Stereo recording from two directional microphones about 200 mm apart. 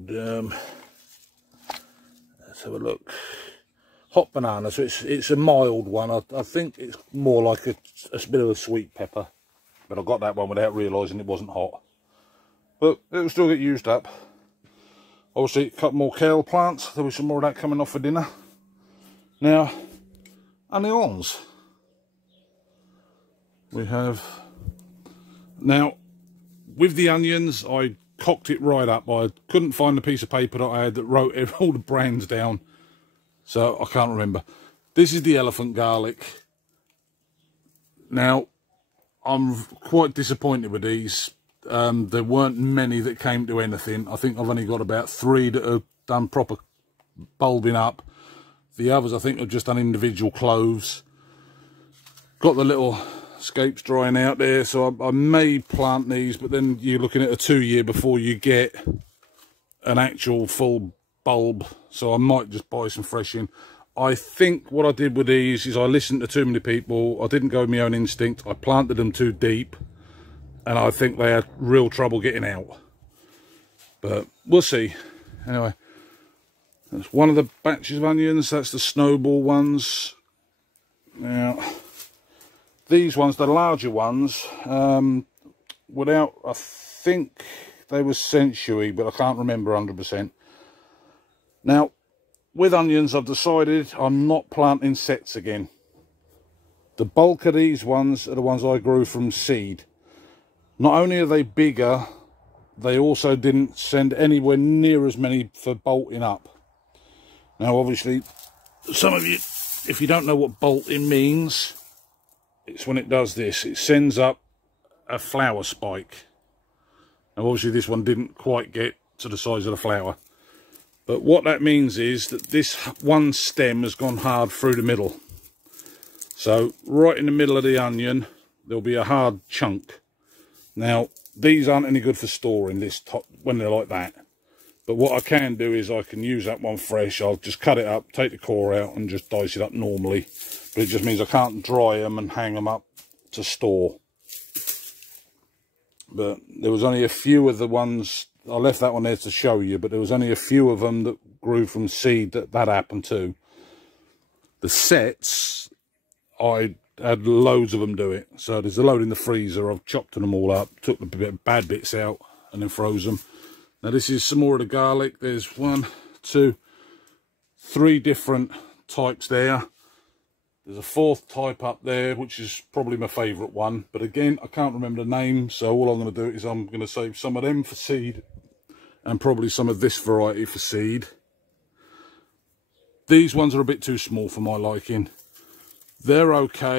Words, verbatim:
Um, let's have a look. Hot banana, so it's it's a mild one. I, I think it's more like a, a bit of a sweet pepper, but I got that one without realising it wasn't hot. But it will still get used up. Obviously, a couple more kale plants. There'll be some more of that coming off for dinner. Now, onions. We have now with the onions, I cocked it right up. I couldn't find the piece of paper that I had that wrote all the brands down, so I can't remember. This is the elephant garlic. Now, I'm quite disappointed with these. Um, there weren't many that came to anything. I think I've only got about three that have done proper bulbing up. The others I think have just done individual cloves. Got the little scapes drying out there, so I, I may plant these, but then you're looking at a two year before you get an actual full bulb, so I might just buy some fresh in. I think what I did with these is I listened to too many people. I didn't go with my own instinct. I planted them too deep, and I think they had real trouble getting out, but we'll see. Anyway, that's one of the batches of onions. That's the snowball ones. Now these ones, the larger ones, um, without, I think they were Century, but I can't remember one hundred percent. Now, with onions, I've decided I'm not planting sets again. The bulk of these ones are the ones I grew from seed. Not only are they bigger, they also didn't send anywhere near as many for bolting up. Now, obviously, some of you, if you don't know what bolting means, it's when it does this. It sends up a flower spike. Now, obviously, this one didn't quite get to the size of the flower. But what that means is that this one stem has gone hard through the middle. So, right in the middle of the onion, there'll be a hard chunk. Now, these aren't any good for storing this top when they're like that. But what I can do is I can use that one fresh. I'll just cut it up, take the core out, and just dice it up normally. But it just means I can't dry them and hang them up to store. But there was only a few of the ones, I left that one there to show you, but there was only a few of them that grew from seed that that happened to. The sets, I had loads of them do it. So there's a load in the freezer. I've chopped them all up, took the bad bits out and then froze them. Now this is some more of the garlic. There's one, two, three different types there. There's a fourth type up there, which is probably my favourite one. But again, I can't remember the name, so all I'm going to do is I'm going to save some of them for seed and probably some of this variety for seed. These ones are a bit too small for my liking. They're okay.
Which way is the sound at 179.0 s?
30° left (ahead or behind).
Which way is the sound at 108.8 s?
35° left (ahead or behind).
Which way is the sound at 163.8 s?
25° left (ahead or behind).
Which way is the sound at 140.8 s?
10° left (ahead or behind).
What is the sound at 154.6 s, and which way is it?
Speech, 45° left (ahead or behind).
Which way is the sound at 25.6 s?
30° left (ahead or behind).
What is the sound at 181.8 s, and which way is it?
Snort, 20° left (ahead or behind).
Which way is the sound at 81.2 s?
20° left (ahead or behind).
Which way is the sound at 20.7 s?
30° left (ahead or behind).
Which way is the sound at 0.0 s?
Centre (ahead or behind).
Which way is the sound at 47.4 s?
20° left (ahead or behind).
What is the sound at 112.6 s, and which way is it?
Speech, 5° left (ahead or behind).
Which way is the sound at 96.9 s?
15° left (ahead or behind).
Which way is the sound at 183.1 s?
30° left (ahead or behind).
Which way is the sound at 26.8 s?
50° left (ahead or behind).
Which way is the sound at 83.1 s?
10° left (ahead or behind).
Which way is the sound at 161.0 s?
25° left (ahead or behind).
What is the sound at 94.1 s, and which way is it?
Speech, 25° left (ahead or behind).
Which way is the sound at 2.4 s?
10° right (ahead or behind).